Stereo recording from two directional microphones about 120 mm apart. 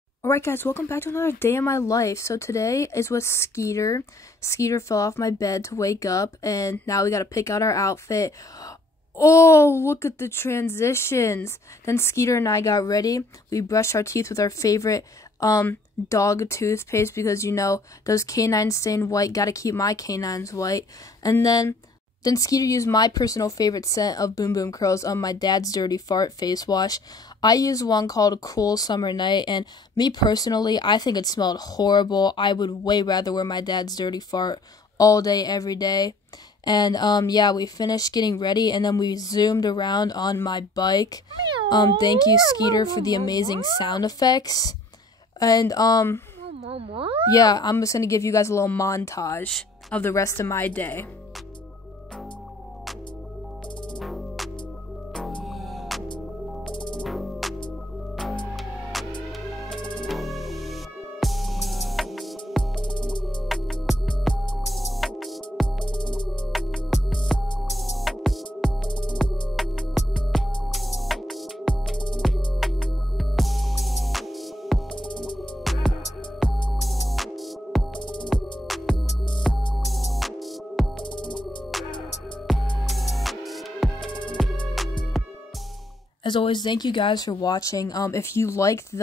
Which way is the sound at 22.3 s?
30° left (ahead or behind).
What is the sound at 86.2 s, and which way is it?
Speech, 40° left (ahead or behind).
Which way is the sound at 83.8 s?
Centre (ahead or behind).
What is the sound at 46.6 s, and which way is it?
Speech, 55° right (ahead or behind).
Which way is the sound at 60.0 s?
Centre (ahead or behind).